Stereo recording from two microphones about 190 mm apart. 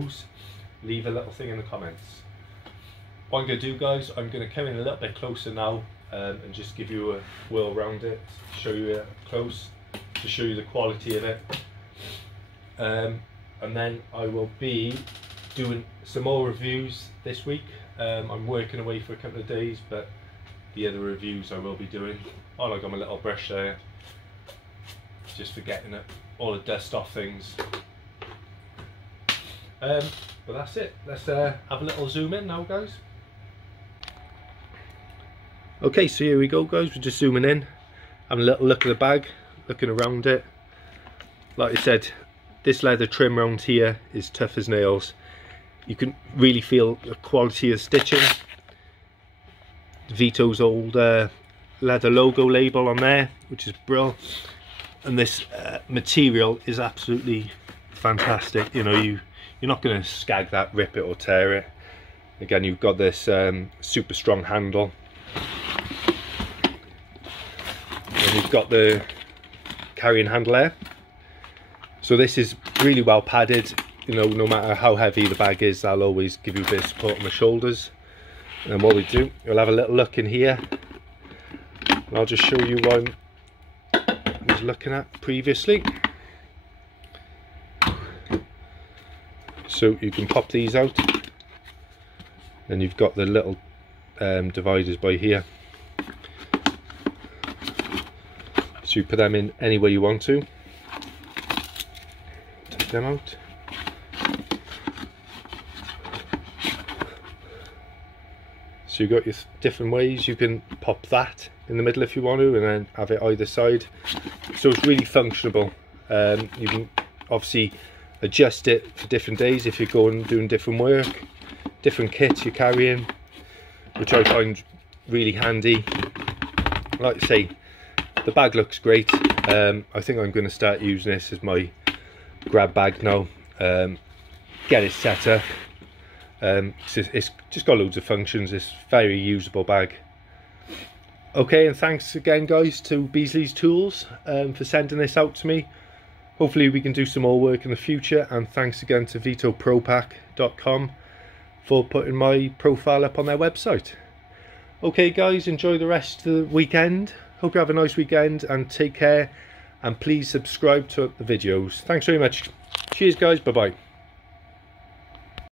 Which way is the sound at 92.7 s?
5° right (ahead or behind).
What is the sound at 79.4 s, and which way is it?
Speech, 10° right (ahead or behind).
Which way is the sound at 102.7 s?
5° right (ahead or behind).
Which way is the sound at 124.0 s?
10° right (ahead or behind).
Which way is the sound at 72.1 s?
5° right (ahead or behind).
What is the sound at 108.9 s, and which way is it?
Speech, 5° right (ahead or behind).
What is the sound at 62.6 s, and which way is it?
Speech, 5° right (ahead or behind).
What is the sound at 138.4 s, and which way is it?
Speech, 10° left (ahead or behind).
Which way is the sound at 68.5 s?
15° right (ahead or behind).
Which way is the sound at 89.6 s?
5° right (ahead or behind).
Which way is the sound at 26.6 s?
5° right (ahead or behind).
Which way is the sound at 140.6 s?
10° right (ahead or behind).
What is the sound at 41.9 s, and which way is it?
Speech, centre (ahead or behind).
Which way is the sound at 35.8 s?
15° right (ahead or behind).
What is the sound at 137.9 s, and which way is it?
Speech, 5° right (ahead or behind).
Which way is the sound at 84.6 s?
5° right (ahead or behind).